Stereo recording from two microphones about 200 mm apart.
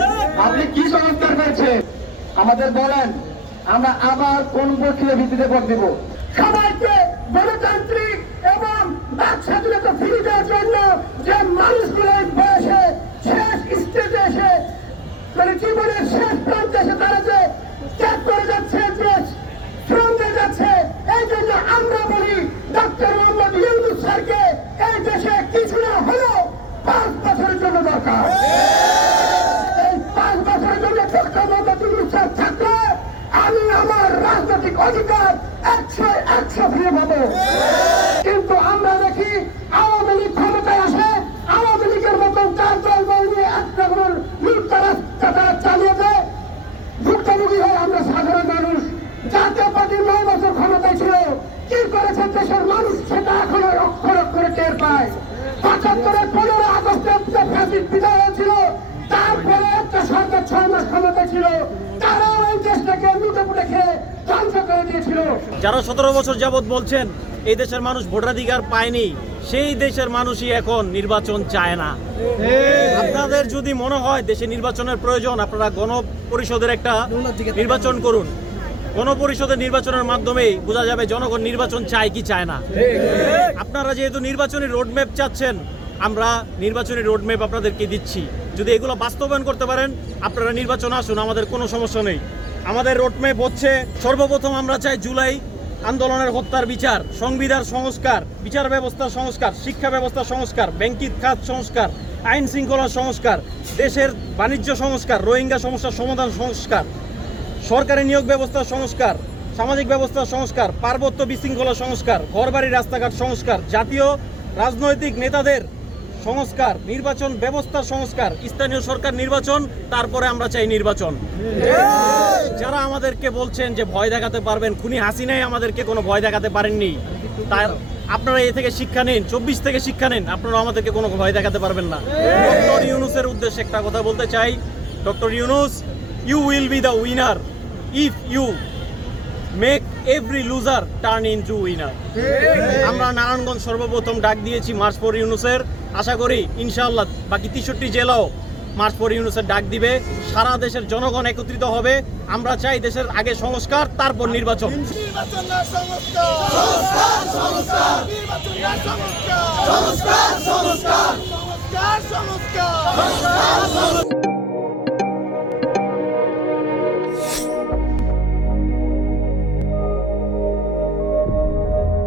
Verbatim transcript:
আপনি কি সংস্কার করেছেন আমাদের বলেন, আমরা আবার কোন প্রক্রিয়া ভিত্তিতে ভোট দেব? সবাইকে গণতান্ত্রিক এবং বাকস্বাধীনতা ফিরিয়ে দেওয়ার জন্য যে মানুষগুলো বয়সে শেষ স্টেজে এসে মানে জীবনের শেষ প্রান্তে এসে তারা যে ত্যাগ করে যাচ্ছে, যে শ্রম দিয়ে যাচ্ছে, এই জন্য আমরা বলি ডক্টর মোহাম্মদ ইউনূস স্যারকে এই দেশে কিছু না হলেও পাঁচ বছরের জন্য দরকার। এই পাঁচ বছরের জন্য ডক্টর মোহাম্মদ ইউনূস স্যার থাকলে আমি আমার রাজনৈতিক অধিকার একশো একশো ফিরে পাবো। কিন্তু আমরা দেখি আওয়ামী লীগ ক্ষমতায় আসে, আওয়ামী লীগের মতন চার দল বল নিয়ে একটা কোনো লুটটা রাস্তা তারা চালিয়ে দেয়, ভুক্তভোগী হয় আমরা সাধারণ মানুষ। জাতীয় পার্টির নয় বছর ক্ষমতায় ছিল, কি করেছে দেশের মানুষ সেটা এখনো অক্ষর অক্ষরে টের পায়। পঁচাত্তরের পনেরো আগস্টে ফ্যাসিস্ট বিদায় হয়েছিল, তারপরে একটা সরকার ছয় মাস ক্ষমতায় ছিল, তারাও এই দেশটাকে লুটে পুটে খেয়ে ধ্বংস করে দিয়েছিল। যারা সতেরো বছর যাবৎ বলছেন এই দেশের মানুষ ভোটাধিকার পায়নি, সেই দেশের মানুষই এখন নির্বাচন চায় না। আপনাদের যদি মনে হয় দেশে নির্বাচনের প্রয়োজন, আপনারা গণপরিষদের একটা নির্বাচন করুন। গণপরিষদের নির্বাচনের মাধ্যমে বোঝা যাবে জনগণ নির্বাচন চায় কি চায় না। আপনারা যেহেতু নির্বাচনী রোডম্যাপ চাচ্ছেন, আমরা নির্বাচনী রোডম্যাপ আপনাদেরকে দিচ্ছি। যদি এগুলো বাস্তবায়ন করতে পারেন আপনারা নির্বাচন আসুন, আমাদের কোনো সমস্যা নেই। আমাদের রোডম্যাপ হচ্ছে, সর্বপ্রথম আমরা চাই জুলাই আন্দোলনের হত্যার বিচার, সংবিধান সংস্কার, বিচার ব্যবস্থার সংস্কার, শিক্ষা ব্যবস্থার সংস্কার, ব্যাংকিং খাত সংস্কার, আইন শৃঙ্খলার সংস্কার, দেশের বাণিজ্য সংস্কার, রোহিঙ্গা সমস্যার সমাধান সংস্কার, সরকারি নিয়োগ ব্যবস্থার সংস্কার, সামাজিক ব্যবস্থার সংস্কার, পার্বত্য বিশৃঙ্খলা সংস্কার, ঘরবাড়ি রাস্তাঘাট সংস্কার, জাতীয় রাজনৈতিক নেতাদের সংস্কার, নির্বাচন ব্যবস্থার সংস্কার, স্থানীয় সরকার নির্বাচন, তারপরে আমরা চাই নির্বাচন। যারা আমাদেরকে বলছেন যে ভয় দেখাতে পারবেন, খুনি হাসিনাই আমাদেরকে কোনো ভয় দেখাতে পারেননি, তার আপনারা এ থেকে শিক্ষা নিন, চব্বিশ থেকে শিক্ষা নিন, আপনারা আমাদেরকে কোনো ভয় দেখাতে পারবেন না। ডক্টর ইউনূসের উদ্দেশ্যে একটা কথা বলতে চাই, doctor Yunus, you will be the winner if you make every loser turn into winner. আমরা নারায়ণগঞ্জ সর্বপ্রথম ডাক দিয়েছি মার্চ ফর ইউনূসের, আশা করি ইনশাআল্লাহ বাকি তেষট্টি জেলাও মার্চ ফর ইউনূসের ডাক দিবে। সারা দেশের জনগণ একত্রিত হবে। আমরা চাই দেশের আগে সংস্কার, তারপর নির্বাচন।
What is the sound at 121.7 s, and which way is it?
Speech, 15° right (ahead or behind).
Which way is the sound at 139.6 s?
Centre (ahead or behind).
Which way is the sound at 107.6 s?
Centre (ahead or behind).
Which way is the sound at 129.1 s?
Centre (ahead or behind).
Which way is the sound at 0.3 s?
45° left (ahead or behind).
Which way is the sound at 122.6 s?
Centre (ahead or behind).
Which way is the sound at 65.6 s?
Centre (ahead or behind).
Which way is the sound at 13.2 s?
55° left (ahead or behind).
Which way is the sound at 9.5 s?
50° left (ahead or behind).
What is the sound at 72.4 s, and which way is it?
Speech, 35° right (ahead or behind).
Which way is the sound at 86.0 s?
Centre (ahead or behind).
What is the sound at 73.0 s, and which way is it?
Speech, centre (ahead or behind).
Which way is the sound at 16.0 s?
50° left (ahead or behind).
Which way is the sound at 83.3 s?
10° right (ahead or behind).